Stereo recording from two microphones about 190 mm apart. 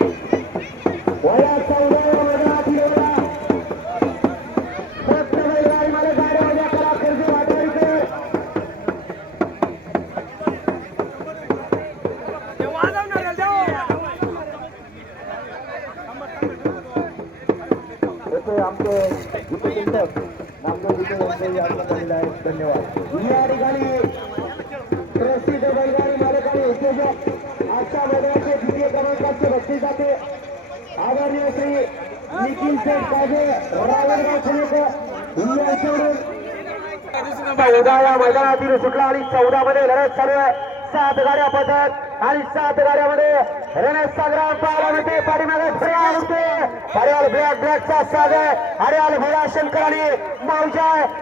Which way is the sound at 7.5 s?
45° left (ahead or behind).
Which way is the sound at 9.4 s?
5° right (ahead or behind).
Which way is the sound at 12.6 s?
5° right (ahead or behind).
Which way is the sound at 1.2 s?
45° left (ahead or behind).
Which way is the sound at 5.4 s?
50° left (ahead or behind).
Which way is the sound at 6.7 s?
30° left (ahead or behind).